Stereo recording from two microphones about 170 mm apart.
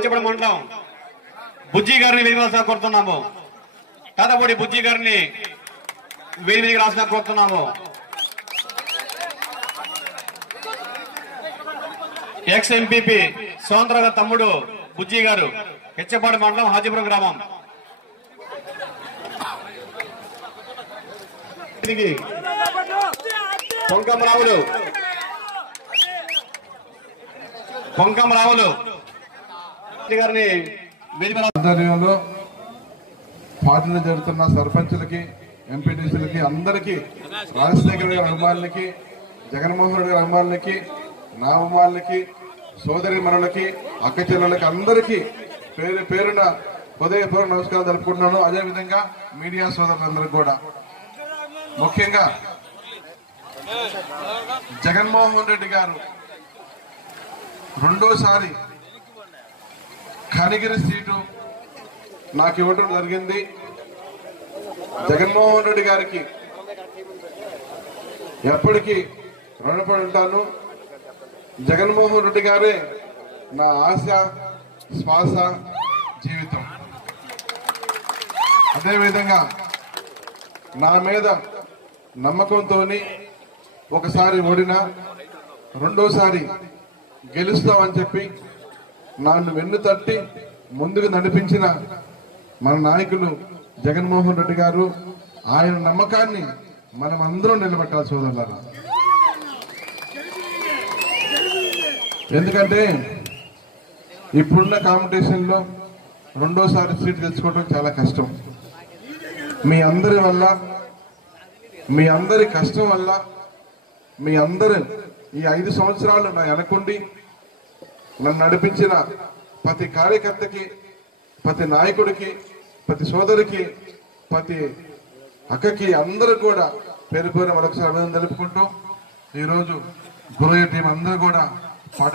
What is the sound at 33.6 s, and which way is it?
A man's voice, 70° right (ahead or behind).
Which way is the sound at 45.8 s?
70° right (ahead or behind).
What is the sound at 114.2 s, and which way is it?
A man's voice, 70° right (ahead or behind).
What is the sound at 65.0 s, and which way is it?
A man's voice, 70° right (ahead or behind).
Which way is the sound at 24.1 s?
50° left (ahead or behind).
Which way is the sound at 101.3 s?
50° right (ahead or behind).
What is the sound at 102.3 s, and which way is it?
A man's voice, 65° right (ahead or behind).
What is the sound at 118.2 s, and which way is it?
A man's voice, 65° right (ahead or behind).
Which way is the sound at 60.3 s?
70° right (ahead or behind).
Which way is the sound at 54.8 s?
70° right (ahead or behind).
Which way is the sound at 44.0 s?
70° right (ahead or behind).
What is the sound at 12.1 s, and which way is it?
A man's voice, 40° left (ahead or behind).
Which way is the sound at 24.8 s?
70° left (ahead or behind).